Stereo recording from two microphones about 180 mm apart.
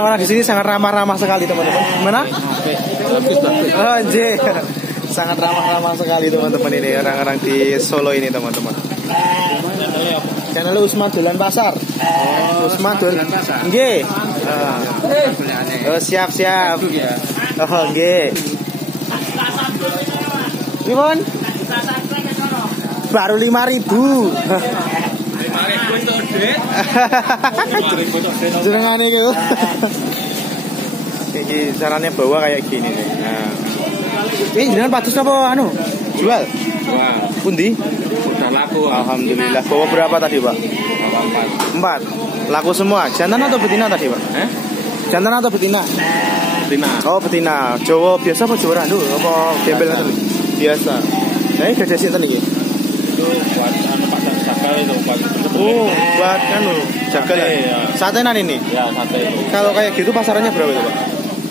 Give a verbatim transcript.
Orang di sini sangat ramah-ramah sekali teman-teman. Gimana? Oh, J. Sangat ramah-ramah sekali teman-teman ini orang-orang di Solo ini teman-teman. Channel Usman Dolan Pasar. Oh, Usman Dolan Pasar. Nggih. Oh, siap-siap. Oh, nggih. Pripun? Baru lima ribu. lima ribu untuk duit. Jenengane iku. Iki caranya bawa kayak gini nih. Nah. Ini jenengan patus apa anu? Jual? Jual. Pundi? Sudah laku. Alhamdulillah. Bawa berapa tadi, Pak? Empat. Empat. Laku semua. Jantan atau betina tadi, Pak? Eh? Jantan atau betina? Betina. Oh, betina. Jawa biasa apa Jawa randu? Apa gembel atau biasa? Saya gajah sinten iki? Itu buat anu pasang jagal itu buat. Oh, buat anu jagal ya. Satenan ini? Ya, sate itu. Kalau kayak gitu pasarannya berapa itu, Pak?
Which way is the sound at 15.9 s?
5° left (ahead or behind).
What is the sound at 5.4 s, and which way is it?
A man's voice, 20° left (ahead or behind).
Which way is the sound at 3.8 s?
10° left (ahead or behind).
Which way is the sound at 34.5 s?
Centre (ahead or behind).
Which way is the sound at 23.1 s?
15° right (ahead or behind).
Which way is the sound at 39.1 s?
10° left (ahead or behind).